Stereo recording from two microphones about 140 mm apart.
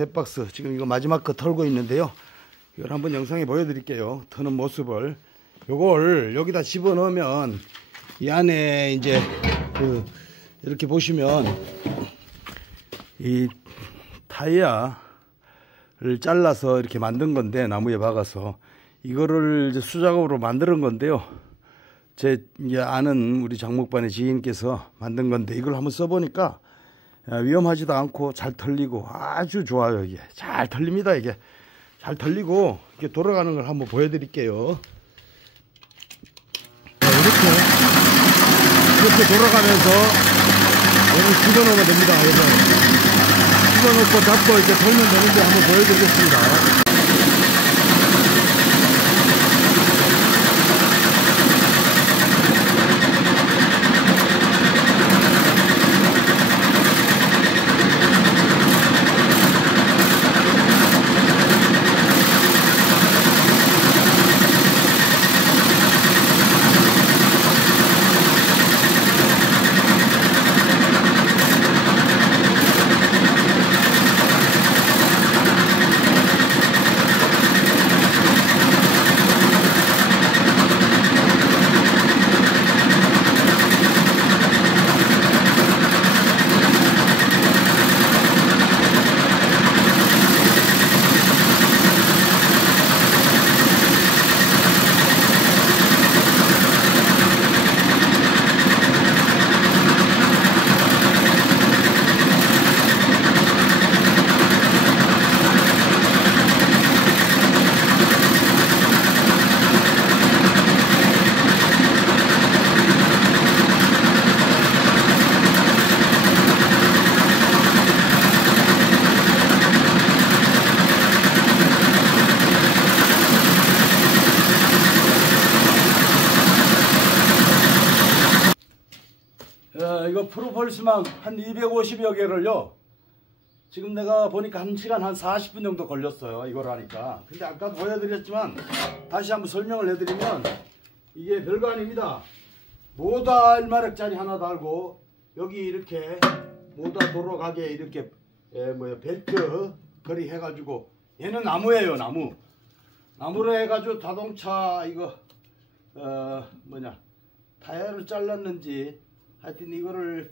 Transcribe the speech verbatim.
햇박스 지금 이거 마지막 거 털고 있는데요. 이걸 한번 영상에 보여드릴게요. 터는 모습을. 요걸 여기다 집어넣으면 이 안에 이제 그 이렇게 보시면 이 타이야를 잘라서 이렇게 만든 건데, 나무에 박아서 이거를 이제 수작업으로 만드는 건데요. 제 이제 아는 우리 장목반의 지인께서 만든 건데, 이걸 한번 써보니까 위험하지도 않고 잘 털리고 아주 좋아요. 이게 잘 털립니다. 이게 잘 털리고 이렇게 돌아가는 걸 한번 보여드릴게요. 이렇게 이렇게 돌아가면서 얘를 집어넣으면 됩니다. 그래서 집어넣고 잡고 이렇게 털면 되는데 한번 보여드리겠습니다. 이거 프로폴리스망 한 이백오십여 개를요, 지금 내가 보니까 한 시간 한 사십 분 정도 걸렸어요. 이걸 하니까. 근데 아까 보여드렸지만 다시 한번 설명을 해드리면 이게 별거 아닙니다. 모다 일 마력짜리 하나 달고, 여기 이렇게 모다 돌아가게 이렇게 에, 뭐야 벨트 거리 해가지고, 얘는 나무예요. 나무 나무로 해가지고 자동차 이거 어 뭐냐 타이어를 잘랐는지 하여튼 이거를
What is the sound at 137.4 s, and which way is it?
A man's voice, 15° right (ahead or behind).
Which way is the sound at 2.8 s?
10° right (ahead or behind).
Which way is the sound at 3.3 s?
25° right (ahead or behind).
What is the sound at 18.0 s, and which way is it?
A man's voice, 10° right (ahead or behind).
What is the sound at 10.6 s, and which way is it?
Speech, 90° right.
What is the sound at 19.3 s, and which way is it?
Speech, 25° left (ahead or behind).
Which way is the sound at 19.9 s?
5° right (ahead or behind).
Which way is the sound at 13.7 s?
10° right (ahead or behind).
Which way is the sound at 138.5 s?
5° left (ahead or behind).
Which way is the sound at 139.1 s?
15° right (ahead or behind).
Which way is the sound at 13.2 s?
15° right (ahead or behind).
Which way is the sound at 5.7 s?
35° right (ahead or behind).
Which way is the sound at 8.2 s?
40° right (ahead or behind).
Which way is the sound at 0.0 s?
5° left (ahead or behind).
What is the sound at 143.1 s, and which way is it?
A man's voice, 10° right (ahead or behind).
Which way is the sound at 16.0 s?
Centre (ahead or behind).